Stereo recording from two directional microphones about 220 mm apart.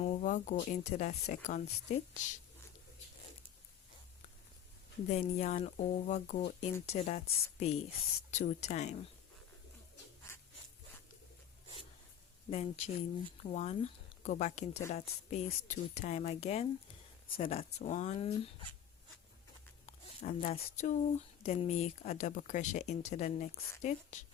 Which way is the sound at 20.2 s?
35° left (ahead or behind).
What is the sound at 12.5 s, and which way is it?
Speech, 30° left (ahead or behind).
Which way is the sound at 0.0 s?
35° left (ahead or behind).